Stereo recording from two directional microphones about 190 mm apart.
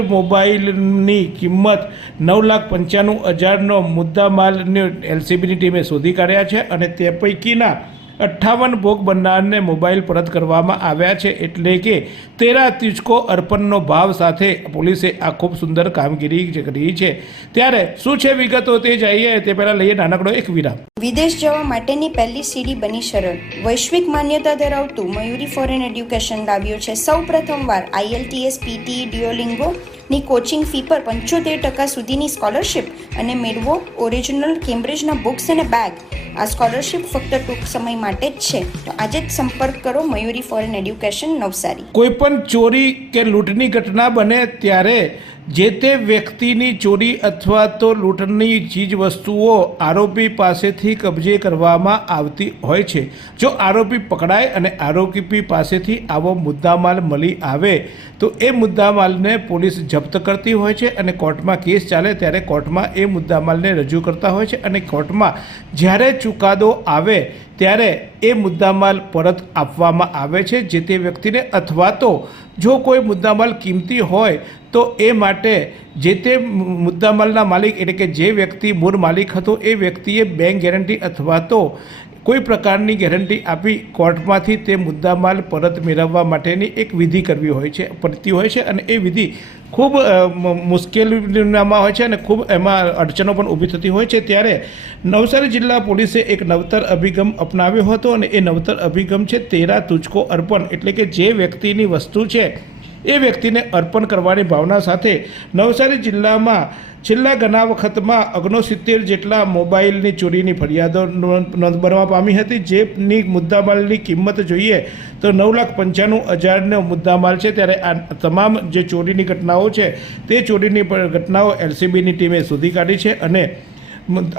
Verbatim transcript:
મોબાઈલની કિંમત નવ લાખ પંચાણું હજારનો મુદ્દામાલને એલસીબીની ટીમે શોધી કાઢ્યા છે અને તે પૈકીના અઠ્ઠાવન ભોગ બનનારને મોબાઈલ પરત કરવામાં આવ્યા છે। એટલે કે તેરા તુજકો અર્પણનો ભાવ સાથે પોલીસે આ ખૂબ સુંદર કામગીરી કરી છે। ત્યારે શું છે વિગતો તે જાણીએ તે પહેલાં લઈએ નાનકડો એક વિરામ। વિદેશ જવા માટેની પહેલી સીડી બની સરળ। વૈશ્વિક માન્યતા ધરાવતું મયુરી ફોરેન એડ્યુકેશન લાવ્યું છે સૌ પ્રથમવાર આઈએલટીએસ પીટી ડ્યુઓલિંગો ની કોચિંગ ફી પર પંચોતેર ટકા સુધીની સ્કોલરશિપ અને મેળવો ઓરિજિનલ કેમ્બ્રિજના બુક્સ અને બેગ। આ સ્કોલરશિપ ફક્ત ટૂંક સમય માટે જ છે, તો આજે જ સંપર્ક કરો મયુરી ફોરેન એડ્યુકેશન નવસારી। કોઈ પણ ચોરી કે લૂંટની ઘટના બને ત્યારે જે તે વ્યક્તિની ચોરી અથવા તો લૂંટની ચીજ વસ્તુઓ આરોપી પાસેથી કબજે કરવામાં આવતી હોય છે। જો આરોપી પકડાય અને આરોપી પાસેથી આવો મુદ્દામાલ મળી આવે તો એ મુદ્દામાલને પોલીસ જપ્ત કરતી હોય છે અને કોર્ટમાં કેસ ચાલે ત્યારે કોર્ટમાં એ મુદ્દામાલને રજૂ કરતા હોય છે અને કોર્ટમાં જ્યારે ચુકાદો આવે ત્યારે એ મુદ્દામાલ પરત આપવામાં આવે છે જે તે વ્યક્તિને, અથવા તો જો કોઈ મુદ્દામાલ કિંમતી હોય તો એ માટે જે તે મુદ્દામાલના માલિક એટલે કે જે વ્યક્તિ મૂળ માલિક હતો એ વ્યક્તિએ બેંક ગેરંટી અથવા તો કોઈ પ્રકારની ગેરંટી આપી કોર્ટમાંથી તે મુદ્દામાલ પરત મેળવવા માટેની એક વિધિ કરવી હોય છે પડતી હોય છે અને એ વિધિ ખૂબ મુશ્કેલીમાં હોય છે અને ખૂબ એમાં અડચણો પણ ઊભી થતી હોય છે। ત્યારે નવસારી જિલ્લા પોલીસે એક નવતર અભિગમ અપનાવ્યો હતો અને એ નવતર અભિગમ છે તેરા તુજકો અર્પણ, એટલે કે જે વ્યક્તિની વસ્તુ છે એ વ્યક્તિને અર્પણ કરવાની ભાવના સાથે નવસારી જિલ્લામાં છેલ્લા ઘણા વખતમાં ઓગણસિત્તેર જેટલા મોબાઈલની ચોરીની ફરિયાદો નોંધવામાં પામી હતી, જેની મુદ્દામાલની કિંમત જોઈએ તો નવ લાખ પંચાણું હજારનો મુદ્દામાલ છે। ત્યારે આ તમામ જે ચોરીની ઘટનાઓ છે તે ચોરીની ઘટનાઓ એલસીબીની ટીમે શોધી કાઢી છે અને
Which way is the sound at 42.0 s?
30° right (ahead or behind).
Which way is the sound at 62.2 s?
20° right (ahead or behind).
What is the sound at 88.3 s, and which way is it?
A man's voice, 30° right (ahead or behind).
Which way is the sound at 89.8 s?
20° right (ahead or behind).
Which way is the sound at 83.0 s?
20° right (ahead or behind).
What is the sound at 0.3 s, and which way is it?
A man's voice, 35° right (ahead or behind).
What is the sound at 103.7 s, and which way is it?
A man's voice, 30° right (ahead or behind).